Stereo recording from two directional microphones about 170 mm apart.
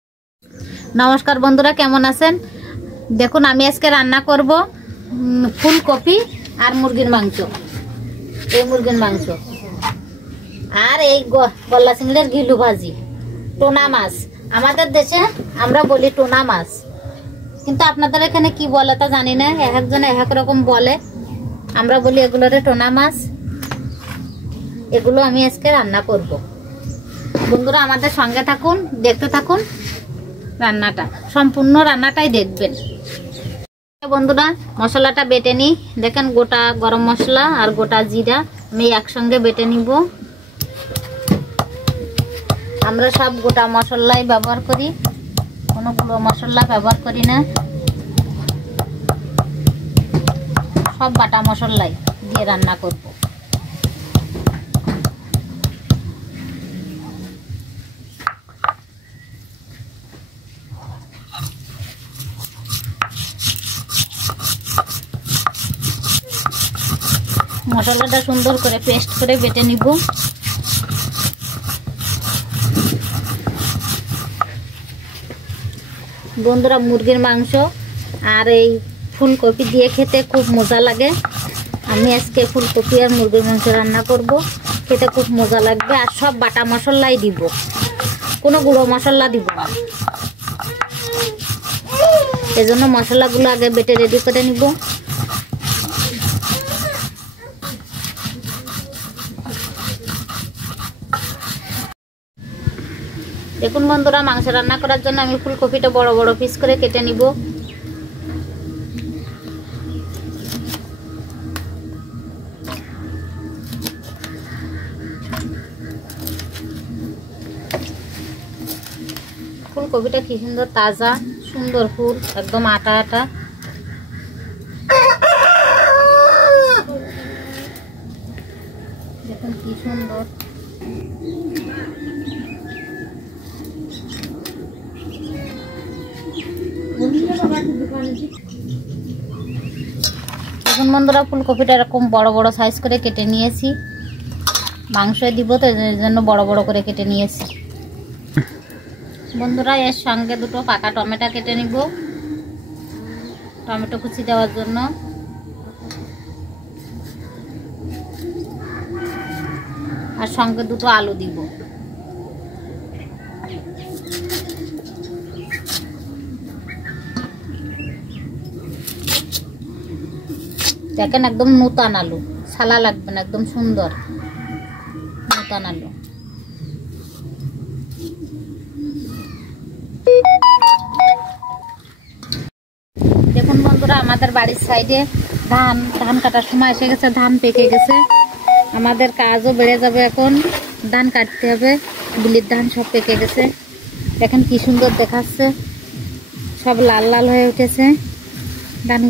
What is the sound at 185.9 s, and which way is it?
Speech, 35° right (ahead or behind).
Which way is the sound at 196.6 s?
40° right (ahead or behind).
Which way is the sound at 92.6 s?
60° right (ahead or behind).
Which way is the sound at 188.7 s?
40° right (ahead or behind).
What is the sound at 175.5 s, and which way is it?
Speech, 25° right (ahead or behind).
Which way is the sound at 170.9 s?
25° right (ahead or behind).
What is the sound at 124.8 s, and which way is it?
Chicken, 50° left (ahead or behind).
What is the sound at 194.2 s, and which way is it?
Speech, 35° right (ahead or behind).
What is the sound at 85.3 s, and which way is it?
Speech, 50° right (ahead or behind).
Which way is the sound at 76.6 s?
50° right (ahead or behind).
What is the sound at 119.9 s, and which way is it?
A woman's voice, 15° right (ahead or behind).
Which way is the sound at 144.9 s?
20° right (ahead or behind).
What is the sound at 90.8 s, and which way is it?
Hands, centre (ahead or behind).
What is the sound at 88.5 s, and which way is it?
Speech, 55° right (ahead or behind).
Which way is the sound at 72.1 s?
20° right (ahead or behind).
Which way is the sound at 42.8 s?
20° right (ahead or behind).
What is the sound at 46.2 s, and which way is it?
Music, 25° right (ahead or behind).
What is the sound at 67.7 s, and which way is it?
Chopping, 30° right (ahead or behind).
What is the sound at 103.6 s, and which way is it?
Speech, 10° right (ahead or behind).